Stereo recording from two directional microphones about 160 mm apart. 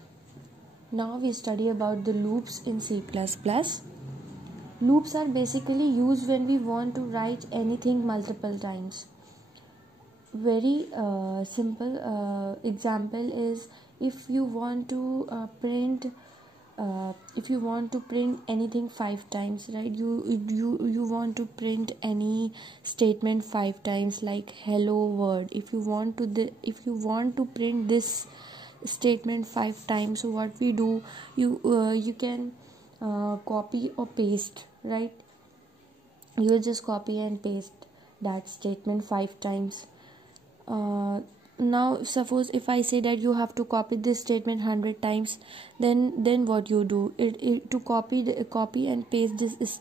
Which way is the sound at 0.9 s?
30° right (ahead or behind).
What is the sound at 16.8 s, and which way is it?
Speech, 25° right (ahead or behind).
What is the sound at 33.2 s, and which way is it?
Speech, 25° right (ahead or behind).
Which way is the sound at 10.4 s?
25° right (ahead or behind).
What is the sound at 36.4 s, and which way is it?
Speech, 25° right (ahead or behind).